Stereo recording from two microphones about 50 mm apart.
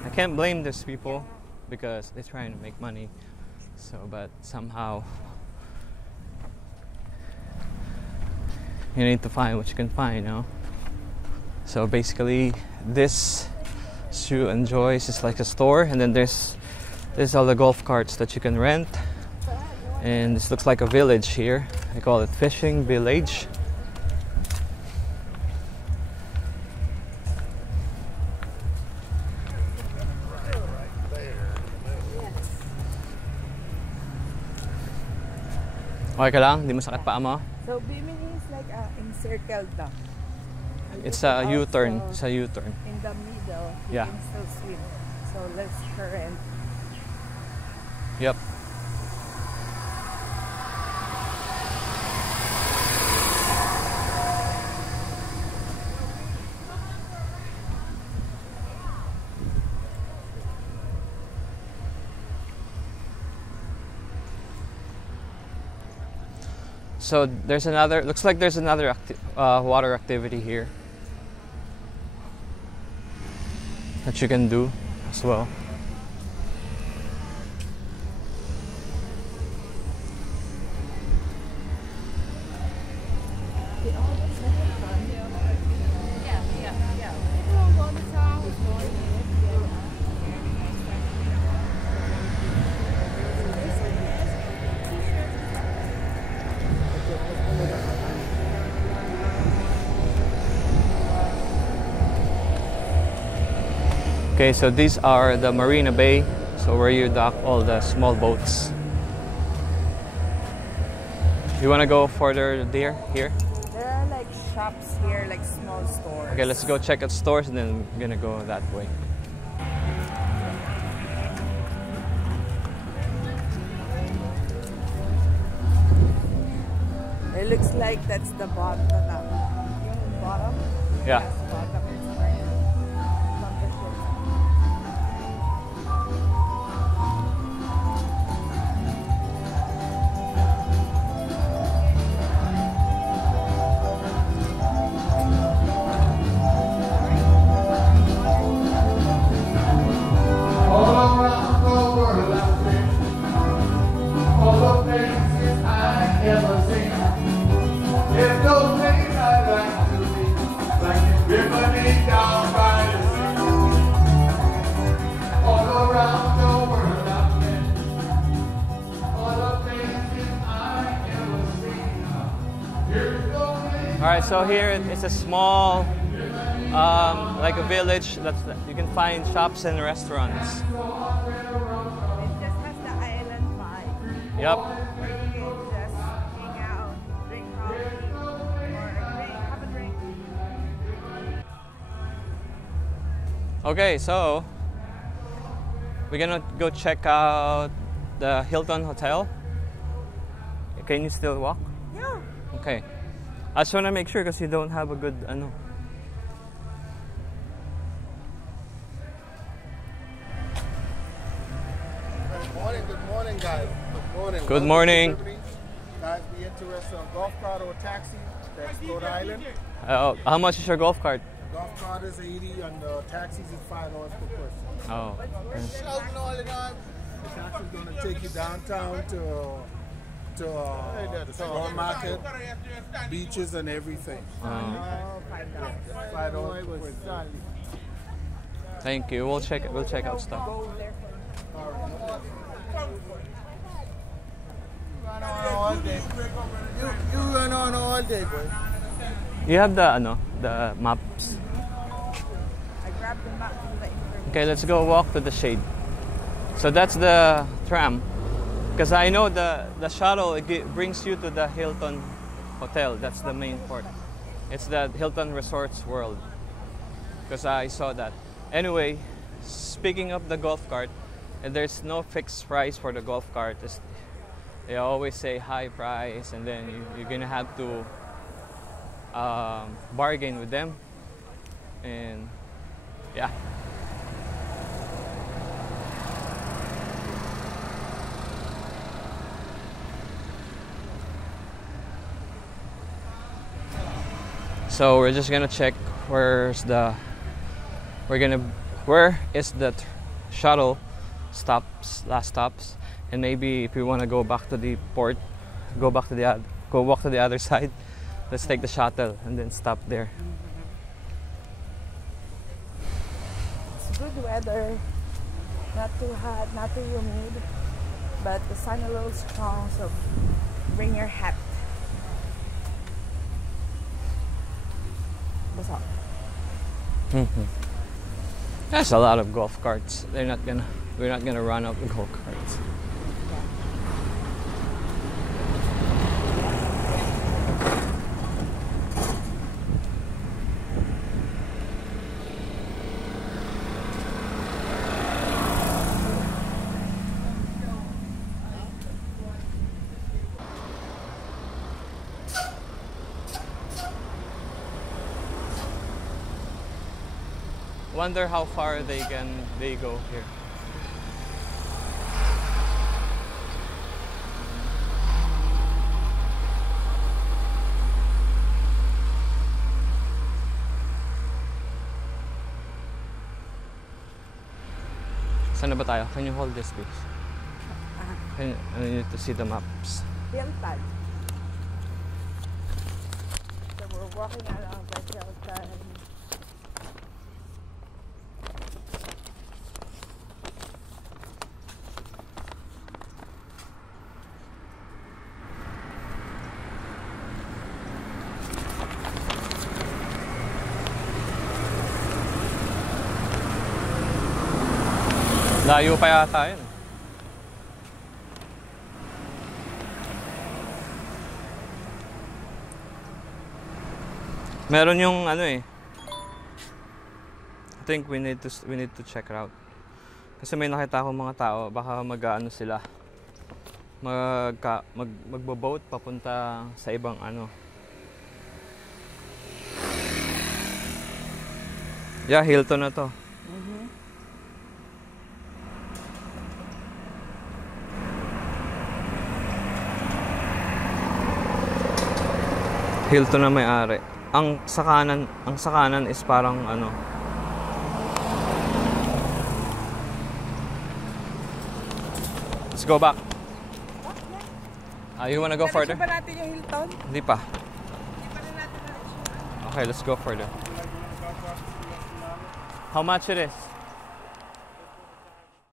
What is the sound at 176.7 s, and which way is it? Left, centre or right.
Speech, left.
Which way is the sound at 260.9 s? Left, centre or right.
Left.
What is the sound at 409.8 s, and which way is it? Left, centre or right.
Vehicle, left.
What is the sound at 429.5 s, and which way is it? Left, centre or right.
Vehicle, centre.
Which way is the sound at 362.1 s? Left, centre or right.
Right.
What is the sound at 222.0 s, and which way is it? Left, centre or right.
Speech, left.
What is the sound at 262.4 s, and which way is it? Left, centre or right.
Speech, left.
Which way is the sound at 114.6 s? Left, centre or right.
Left.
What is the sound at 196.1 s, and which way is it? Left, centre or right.
A man's voice, centre.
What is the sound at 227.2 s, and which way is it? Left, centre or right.
Speech, left.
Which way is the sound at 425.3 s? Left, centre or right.
Left.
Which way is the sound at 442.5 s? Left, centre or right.
Centre.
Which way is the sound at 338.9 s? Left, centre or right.
Left.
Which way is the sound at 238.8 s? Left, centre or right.
Centre.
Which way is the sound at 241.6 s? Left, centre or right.
Left.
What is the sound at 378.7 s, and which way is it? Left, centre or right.
Speech, centre.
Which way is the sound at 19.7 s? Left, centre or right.
Centre.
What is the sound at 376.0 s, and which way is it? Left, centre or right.
Vehicle, centre.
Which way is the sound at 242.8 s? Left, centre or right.
Left.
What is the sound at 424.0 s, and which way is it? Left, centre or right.
Speech, centre.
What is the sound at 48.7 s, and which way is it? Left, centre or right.
Music, left.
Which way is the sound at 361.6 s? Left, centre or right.
Left.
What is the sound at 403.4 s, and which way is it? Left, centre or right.
Vehicle, centre.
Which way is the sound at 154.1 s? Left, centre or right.
Right.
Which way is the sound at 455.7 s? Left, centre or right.
Centre.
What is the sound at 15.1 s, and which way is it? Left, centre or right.
Speech, centre.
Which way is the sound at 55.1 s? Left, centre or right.
Left.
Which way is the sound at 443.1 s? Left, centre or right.
Centre.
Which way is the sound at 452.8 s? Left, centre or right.
Centre.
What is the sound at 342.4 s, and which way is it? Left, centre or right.
Vehicle, centre.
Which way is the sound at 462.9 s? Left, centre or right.
Left.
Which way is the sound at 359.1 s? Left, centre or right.
Left.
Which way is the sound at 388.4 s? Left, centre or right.
Centre.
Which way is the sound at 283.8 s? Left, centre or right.
Left.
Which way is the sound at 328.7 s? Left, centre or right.
Centre.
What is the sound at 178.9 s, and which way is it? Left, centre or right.
Speech, left.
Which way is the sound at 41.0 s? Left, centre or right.
Centre.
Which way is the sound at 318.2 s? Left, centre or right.
Left.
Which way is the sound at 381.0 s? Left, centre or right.
Centre.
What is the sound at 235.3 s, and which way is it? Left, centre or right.
Speech, left.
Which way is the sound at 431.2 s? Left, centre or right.
Left.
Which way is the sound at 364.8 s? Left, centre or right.
Right.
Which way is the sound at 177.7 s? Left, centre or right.
Centre.